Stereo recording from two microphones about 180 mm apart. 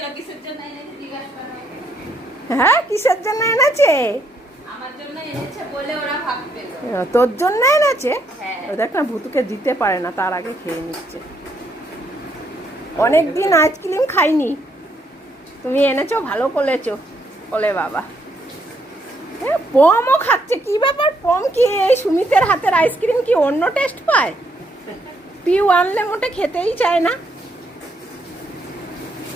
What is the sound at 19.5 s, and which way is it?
A woman's voice, 10° left (ahead or behind).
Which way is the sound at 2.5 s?
15° left (ahead or behind).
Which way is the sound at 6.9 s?
15° left (ahead or behind).